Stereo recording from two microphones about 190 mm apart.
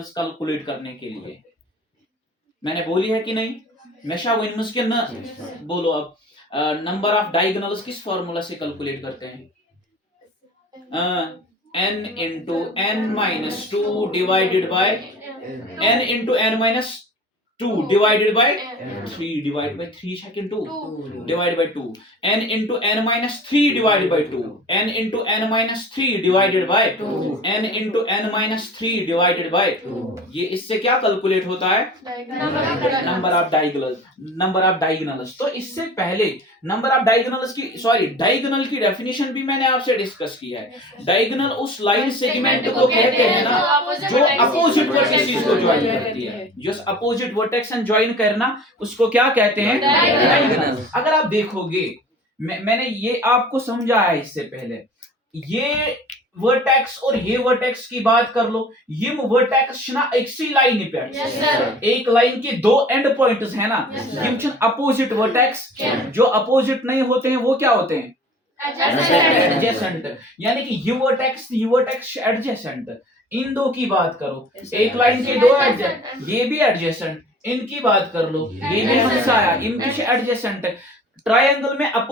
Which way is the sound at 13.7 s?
30° left (ahead or behind).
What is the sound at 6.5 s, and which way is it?
Speech, 25° left (ahead or behind).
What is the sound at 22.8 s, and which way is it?
Speech, 30° left (ahead or behind).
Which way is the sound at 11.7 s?
25° left (ahead or behind).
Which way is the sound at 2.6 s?
25° left (ahead or behind).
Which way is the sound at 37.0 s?
15° left (ahead or behind).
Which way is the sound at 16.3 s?
25° left (ahead or behind).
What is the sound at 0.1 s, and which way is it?
Speech, 20° left (ahead or behind).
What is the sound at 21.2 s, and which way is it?
Speech, 25° left (ahead or behind).